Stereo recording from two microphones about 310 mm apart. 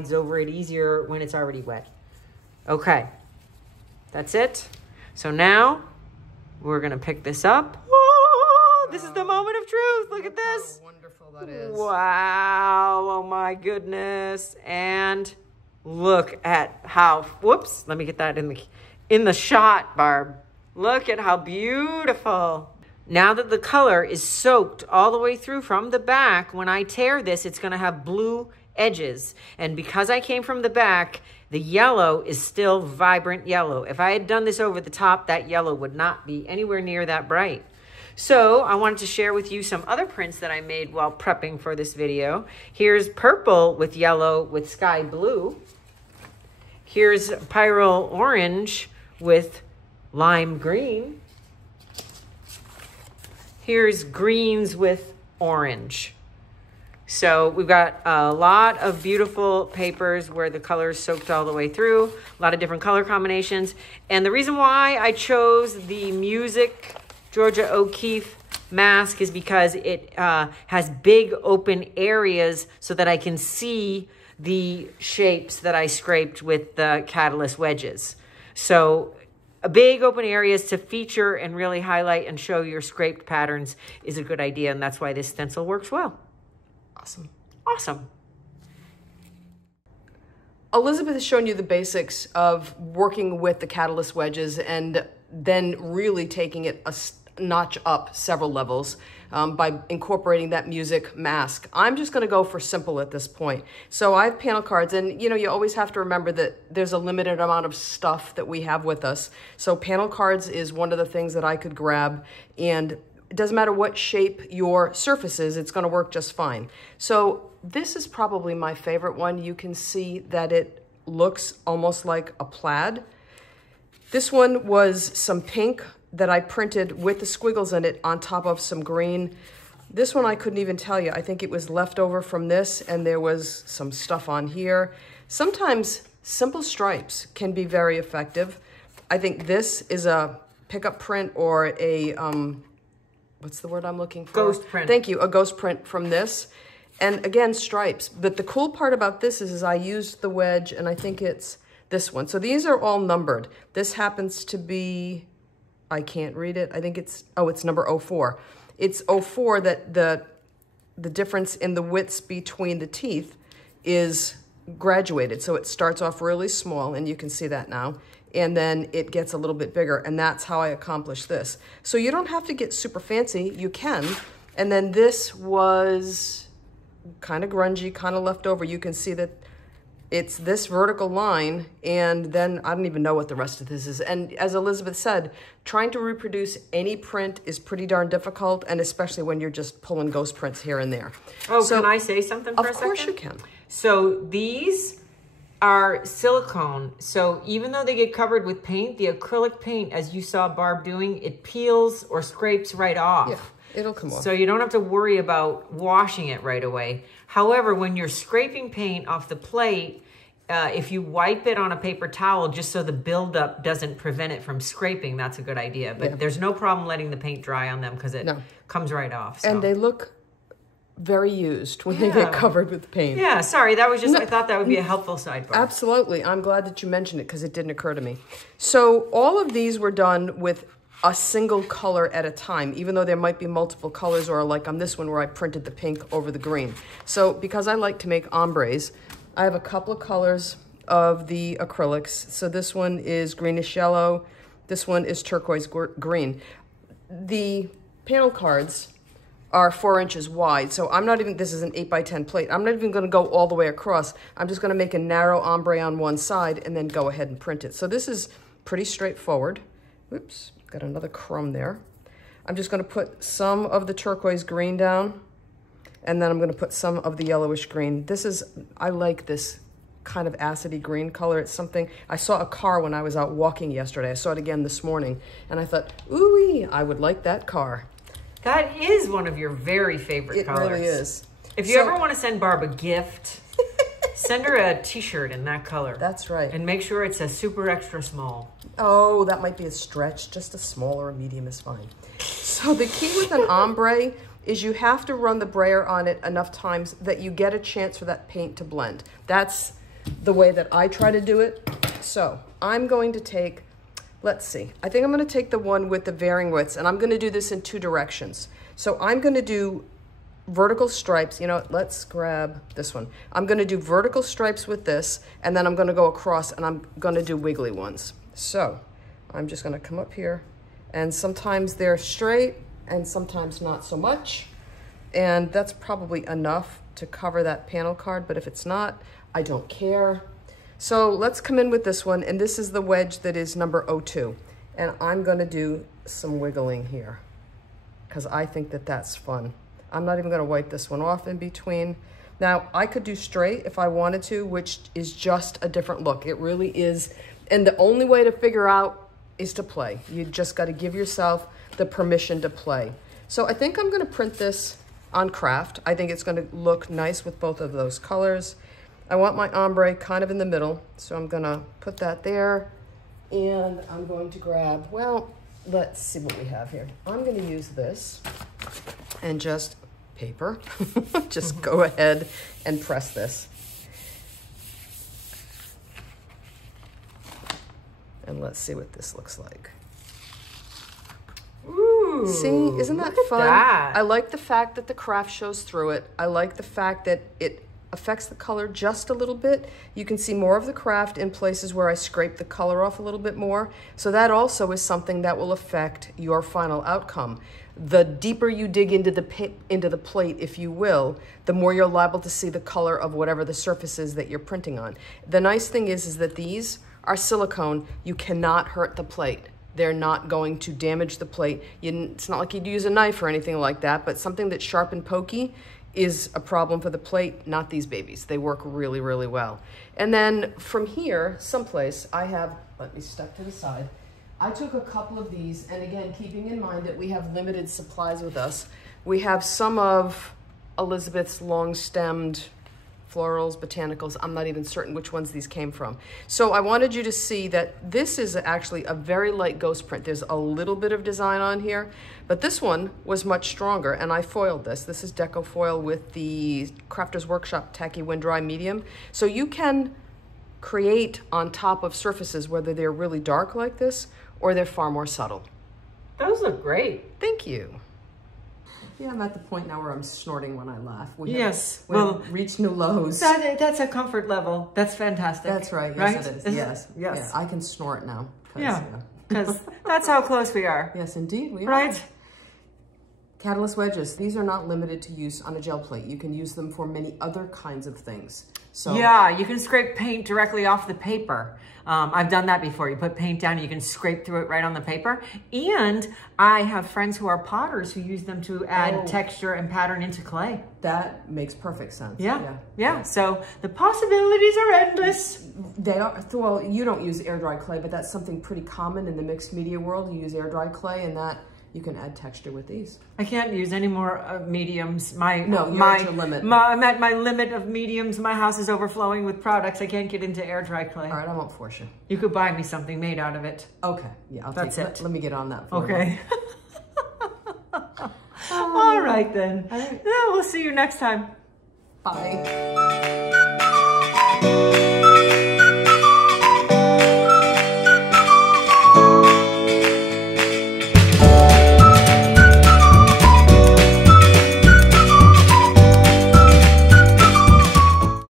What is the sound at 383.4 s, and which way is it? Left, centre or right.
A woman's voice, centre.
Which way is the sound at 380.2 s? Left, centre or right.
Centre.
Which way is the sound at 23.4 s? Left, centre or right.
Centre.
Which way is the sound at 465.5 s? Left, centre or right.
Centre.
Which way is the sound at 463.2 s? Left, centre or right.
Centre.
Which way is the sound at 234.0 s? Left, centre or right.
Centre.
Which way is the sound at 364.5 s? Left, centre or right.
Centre.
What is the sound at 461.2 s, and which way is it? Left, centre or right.
Speech, centre.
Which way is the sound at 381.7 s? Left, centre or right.
Centre.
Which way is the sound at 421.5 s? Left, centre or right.
Centre.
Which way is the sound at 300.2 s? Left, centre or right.
Left.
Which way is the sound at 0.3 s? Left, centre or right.
Centre.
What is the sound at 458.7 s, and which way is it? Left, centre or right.
Speech, centre.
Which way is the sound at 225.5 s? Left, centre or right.
Centre.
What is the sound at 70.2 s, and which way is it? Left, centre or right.
A woman's voice, centre.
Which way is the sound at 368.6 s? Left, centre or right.
Centre.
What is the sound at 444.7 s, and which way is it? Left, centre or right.
Speech, centre.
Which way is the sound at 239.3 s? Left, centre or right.
Centre.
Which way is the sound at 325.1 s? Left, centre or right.
Centre.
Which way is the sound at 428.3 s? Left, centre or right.
Centre.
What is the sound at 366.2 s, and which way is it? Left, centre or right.
Speech, left.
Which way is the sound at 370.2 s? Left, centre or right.
Centre.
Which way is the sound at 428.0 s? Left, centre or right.
Centre.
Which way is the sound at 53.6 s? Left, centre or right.
Centre.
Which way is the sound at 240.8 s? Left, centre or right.
Centre.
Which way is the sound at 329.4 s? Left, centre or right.
Centre.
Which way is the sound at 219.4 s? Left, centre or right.
Centre.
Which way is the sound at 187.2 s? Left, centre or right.
Centre.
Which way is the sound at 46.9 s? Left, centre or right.
Centre.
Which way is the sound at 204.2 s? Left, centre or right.
Centre.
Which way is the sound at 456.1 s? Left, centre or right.
Centre.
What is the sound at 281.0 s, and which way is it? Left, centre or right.
Speech, centre.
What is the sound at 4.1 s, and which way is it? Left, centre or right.
Speech, centre.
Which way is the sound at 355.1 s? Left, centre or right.
Centre.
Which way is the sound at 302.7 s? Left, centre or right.
Centre.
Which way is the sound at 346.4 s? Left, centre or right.
Centre.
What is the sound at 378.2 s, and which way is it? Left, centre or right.
A woman's voice, centre.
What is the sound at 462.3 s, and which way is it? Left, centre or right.
Speech, centre.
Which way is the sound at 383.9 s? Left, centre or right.
Centre.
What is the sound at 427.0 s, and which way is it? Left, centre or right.
A woman's voice, right.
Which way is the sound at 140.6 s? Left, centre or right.
Centre.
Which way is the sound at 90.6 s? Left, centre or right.
Centre.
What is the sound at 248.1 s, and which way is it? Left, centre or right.
Speech, left.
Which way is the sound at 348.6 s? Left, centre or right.
Centre.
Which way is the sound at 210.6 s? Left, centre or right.
Centre.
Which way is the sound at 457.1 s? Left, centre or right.
Centre.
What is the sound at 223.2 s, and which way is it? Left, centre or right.
Speech, centre.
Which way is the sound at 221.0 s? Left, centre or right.
Centre.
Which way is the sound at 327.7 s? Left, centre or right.
Centre.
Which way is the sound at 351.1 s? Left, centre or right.
Centre.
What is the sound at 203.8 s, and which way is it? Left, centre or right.
Speech, centre.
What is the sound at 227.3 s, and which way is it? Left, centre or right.
Speech, centre.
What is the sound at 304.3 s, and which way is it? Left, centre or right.
Speech, centre.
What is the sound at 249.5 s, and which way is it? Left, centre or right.
Speech, centre.